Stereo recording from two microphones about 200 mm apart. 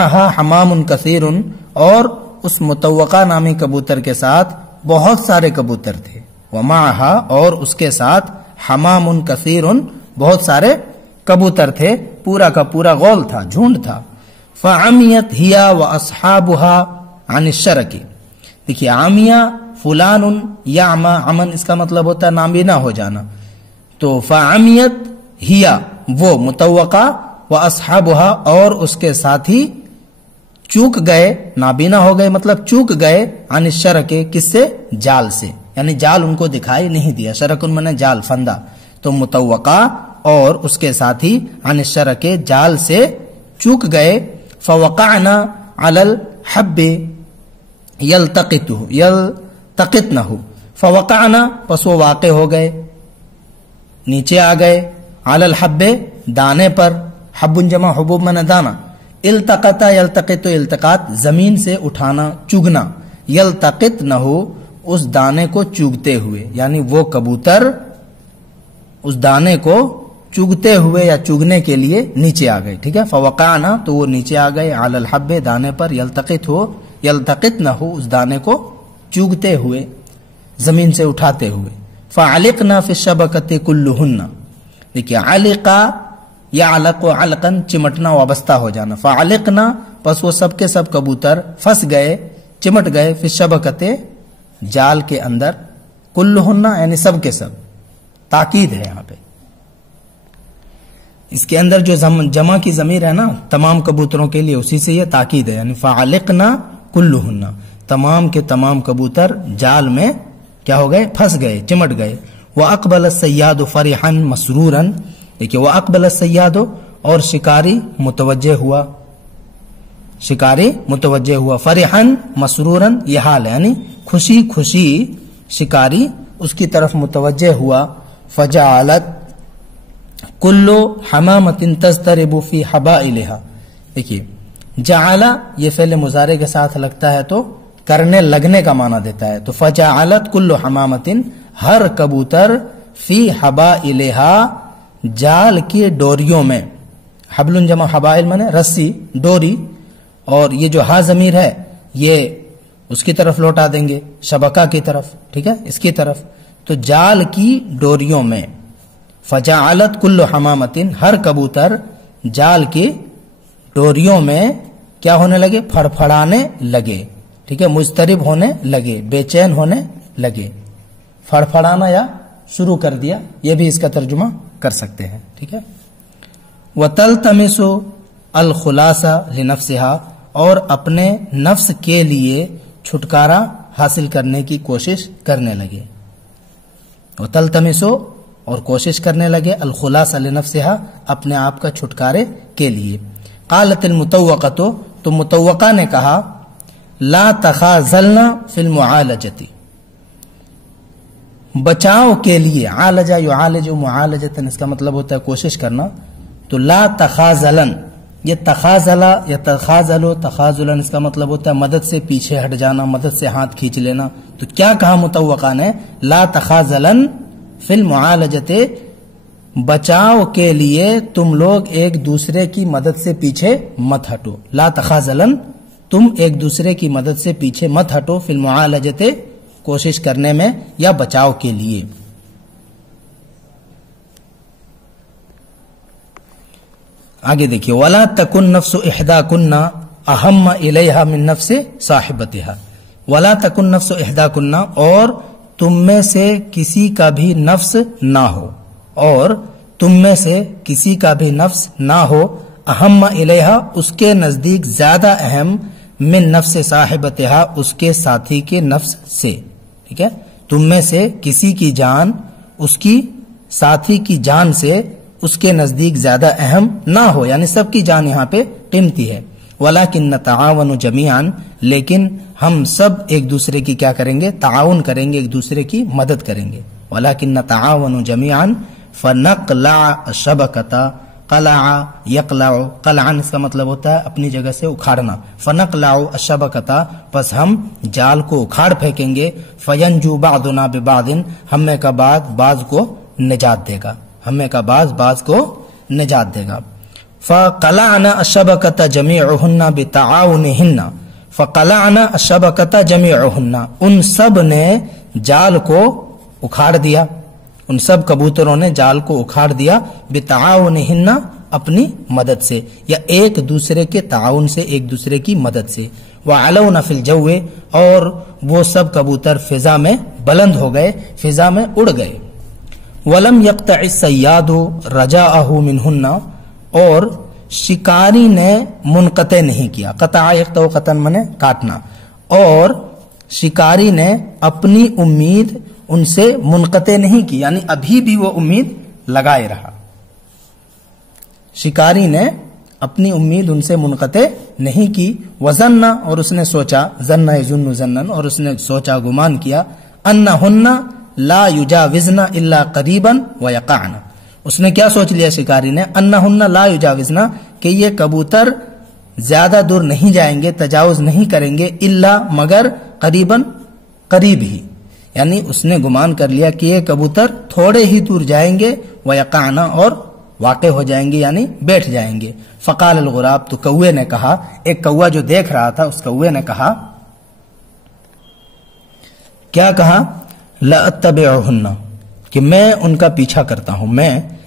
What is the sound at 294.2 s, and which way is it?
A man's voice, 30° left (ahead or behind).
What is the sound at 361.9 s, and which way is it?
A man's voice, 25° left (ahead or behind).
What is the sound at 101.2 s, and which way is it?
A man's voice, 30° left (ahead or behind).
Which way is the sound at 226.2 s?
30° left (ahead or behind).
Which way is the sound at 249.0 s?
35° left (ahead or behind).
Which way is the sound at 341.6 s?
25° left (ahead or behind).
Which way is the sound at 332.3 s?
30° left (ahead or behind).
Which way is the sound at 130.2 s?
30° left (ahead or behind).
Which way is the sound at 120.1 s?
35° left (ahead or behind).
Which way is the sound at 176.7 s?
30° left (ahead or behind).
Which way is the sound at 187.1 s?
25° left (ahead or behind).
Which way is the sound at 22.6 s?
20° left (ahead or behind).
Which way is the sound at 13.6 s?
25° left (ahead or behind).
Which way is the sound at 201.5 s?
25° left (ahead or behind).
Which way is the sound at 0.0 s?
20° left (ahead or behind).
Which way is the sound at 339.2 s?
5° left (ahead or behind).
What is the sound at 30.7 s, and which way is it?
A man's voice, 25° left (ahead or behind).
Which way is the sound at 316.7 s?
30° left (ahead or behind).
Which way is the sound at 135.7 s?
25° left (ahead or behind).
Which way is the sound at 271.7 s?
30° left (ahead or behind).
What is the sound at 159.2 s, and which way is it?
Speech, 25° left (ahead or behind).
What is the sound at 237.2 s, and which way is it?
Speech, 30° left (ahead or behind).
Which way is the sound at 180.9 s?
25° left (ahead or behind).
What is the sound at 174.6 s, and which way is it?
A man's voice, 10° left (ahead or behind).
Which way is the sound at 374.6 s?
10° left (ahead or behind).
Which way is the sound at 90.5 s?
20° left (ahead or behind).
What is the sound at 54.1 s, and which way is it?
A man's voice, 25° left (ahead or behind).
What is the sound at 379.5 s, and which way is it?
A man's voice, 35° left (ahead or behind).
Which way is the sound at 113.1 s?
35° left (ahead or behind).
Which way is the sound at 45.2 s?
20° left (ahead or behind).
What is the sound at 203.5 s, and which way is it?
A man's voice, 25° left (ahead or behind).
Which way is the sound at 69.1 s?
25° left (ahead or behind).